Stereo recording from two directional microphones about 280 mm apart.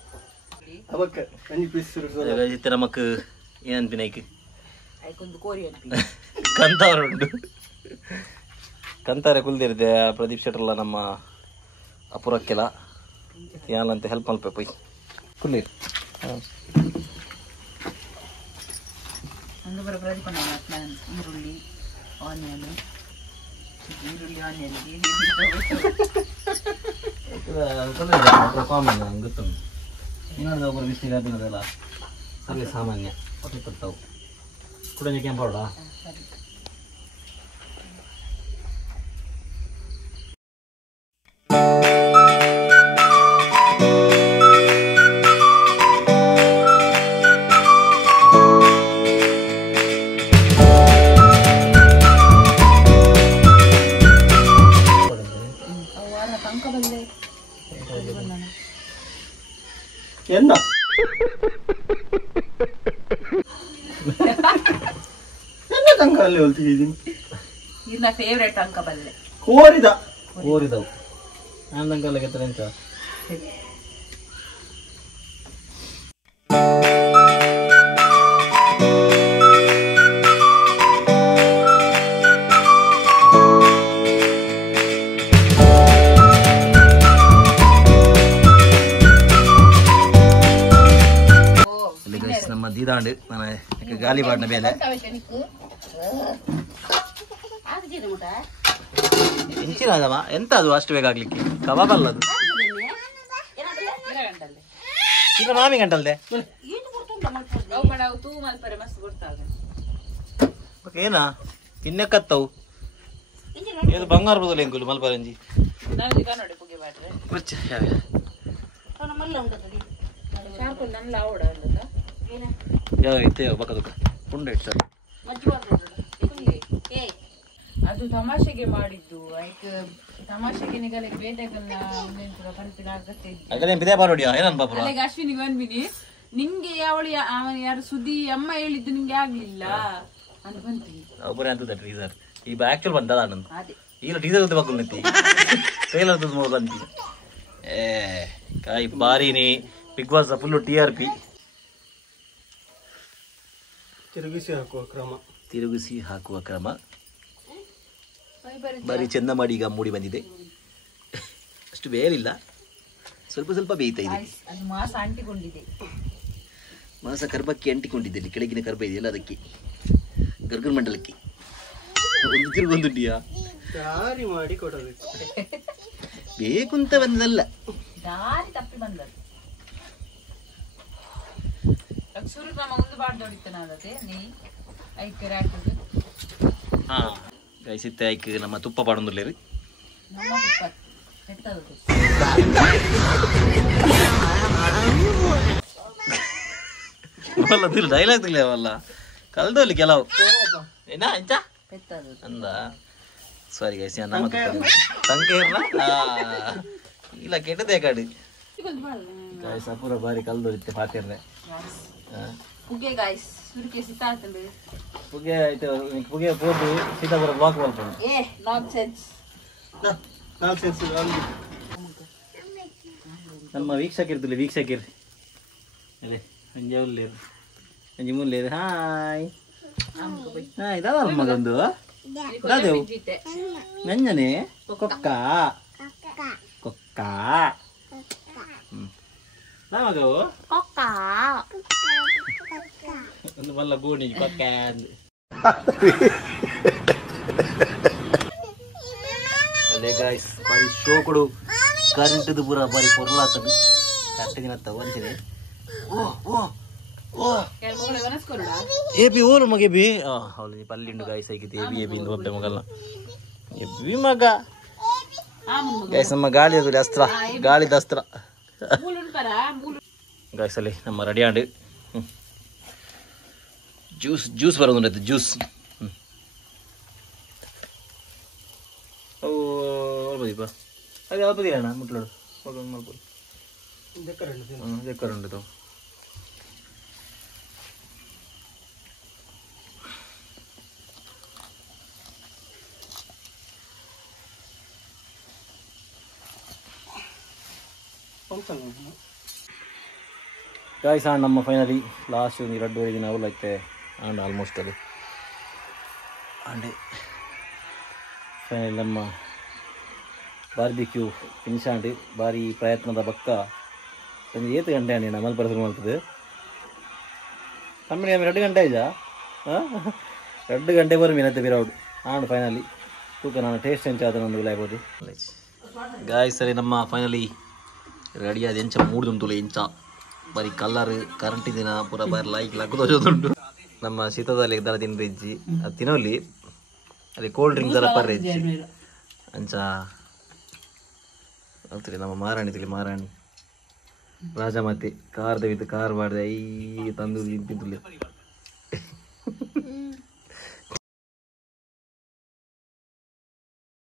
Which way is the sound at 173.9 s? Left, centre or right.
Centre.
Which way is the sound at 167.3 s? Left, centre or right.
Centre.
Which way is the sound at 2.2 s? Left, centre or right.
Centre.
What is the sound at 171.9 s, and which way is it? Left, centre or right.
Speech, centre.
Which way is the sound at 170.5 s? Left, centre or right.
Centre.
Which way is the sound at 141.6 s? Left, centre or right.
Centre.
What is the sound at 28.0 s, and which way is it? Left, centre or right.
Speech, centre.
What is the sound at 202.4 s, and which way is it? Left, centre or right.
Music, centre.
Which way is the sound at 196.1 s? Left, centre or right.
Centre.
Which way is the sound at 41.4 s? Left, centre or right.
Centre.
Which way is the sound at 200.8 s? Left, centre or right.
Centre.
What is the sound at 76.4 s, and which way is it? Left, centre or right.
Music, centre.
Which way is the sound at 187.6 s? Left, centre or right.
Centre.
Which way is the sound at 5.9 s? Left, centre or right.
Centre.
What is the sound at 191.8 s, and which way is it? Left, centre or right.
Music, centre.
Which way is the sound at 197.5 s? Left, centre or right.
Centre.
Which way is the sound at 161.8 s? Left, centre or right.
Centre.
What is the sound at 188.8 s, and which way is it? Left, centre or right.
Music, centre.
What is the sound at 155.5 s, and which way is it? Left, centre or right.
Speech, centre.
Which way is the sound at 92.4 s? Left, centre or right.
Centre.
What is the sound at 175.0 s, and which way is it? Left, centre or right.
Speech, right.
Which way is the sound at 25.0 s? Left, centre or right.
Centre.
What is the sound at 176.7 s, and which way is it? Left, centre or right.
Speech, centre.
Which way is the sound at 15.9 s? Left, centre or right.
Centre.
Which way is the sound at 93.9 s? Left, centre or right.
Centre.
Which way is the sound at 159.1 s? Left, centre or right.
Centre.